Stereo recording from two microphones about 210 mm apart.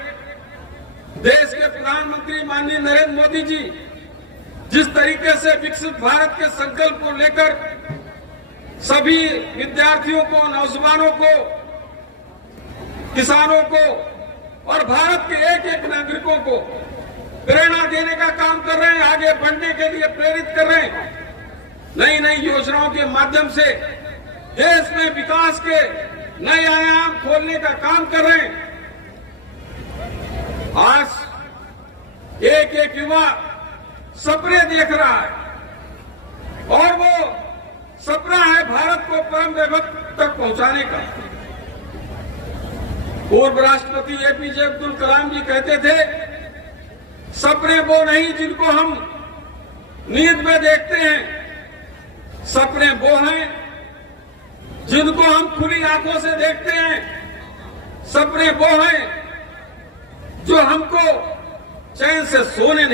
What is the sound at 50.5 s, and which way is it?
A man's voice, 60° right (ahead or behind).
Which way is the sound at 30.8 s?
60° right (ahead or behind).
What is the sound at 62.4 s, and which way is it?
A man's voice, 60° right (ahead or behind).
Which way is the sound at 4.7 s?
60° right (ahead or behind).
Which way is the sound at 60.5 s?
60° right (ahead or behind).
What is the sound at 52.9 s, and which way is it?
A man's voice, 60° right (ahead or behind).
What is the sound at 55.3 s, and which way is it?
A man's voice, 60° right (ahead or behind).